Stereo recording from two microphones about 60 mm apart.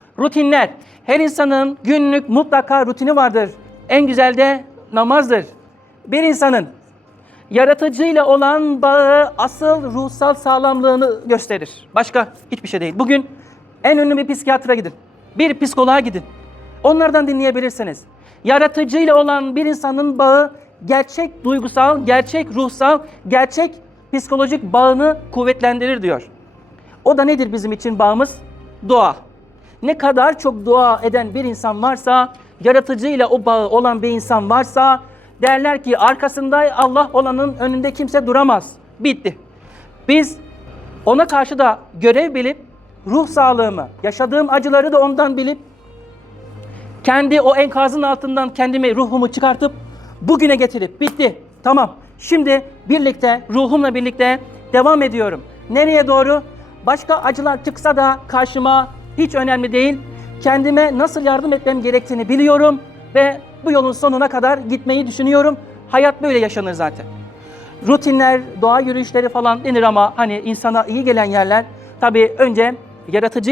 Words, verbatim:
Rutinler. Her insanın günlük mutlaka rutini vardır. En güzel de namazdır. Bir insanın yaratıcıyla olan bağı asıl ruhsal sağlamlığını gösterir. Başka hiçbir şey değil. Bugün en ünlü bir psikiyatra gidin. Bir psikoloğa gidin. Onlardan dinleyebilirsiniz. Yaratıcıyla olan bir insanın bağı gerçek duygusal, gerçek ruhsal, gerçek psikolojik bağını kuvvetlendirir diyor. O da nedir bizim için bağımız? Dua. Ne kadar çok dua eden bir insan varsa, yaratıcıyla o bağı olan bir insan varsa, derler ki arkasında Allah olanın önünde kimse duramaz. Bitti. Biz ona karşı da görev bilip, ruh sağlığımı, yaşadığım acıları da ondan bilip, kendi o enkazın altından kendimi, ruhumu çıkartıp, bugüne getirip, bitti, tamam. Şimdi birlikte, ruhumla birlikte devam ediyorum. Nereye doğru? Başka acılar çıksa da karşıma hiç önemli değil. Kendime nasıl yardım etmem gerektiğini biliyorum ve bu yolun sonuna kadar gitmeyi düşünüyorum. Hayat böyle yaşanır zaten. Rutinler, doğa yürüyüşleri falan denir ama hani insana iyi gelen yerler tabii önce yaratıcı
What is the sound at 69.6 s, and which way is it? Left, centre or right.
A woman's voice, centre.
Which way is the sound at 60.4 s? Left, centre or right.
Left.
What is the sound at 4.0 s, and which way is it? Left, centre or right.
A man's voice, right.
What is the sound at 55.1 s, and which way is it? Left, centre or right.
A man's voice, left.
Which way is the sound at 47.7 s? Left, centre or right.
Right.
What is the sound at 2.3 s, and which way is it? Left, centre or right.
Speech, left.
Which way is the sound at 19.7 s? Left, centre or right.
Left.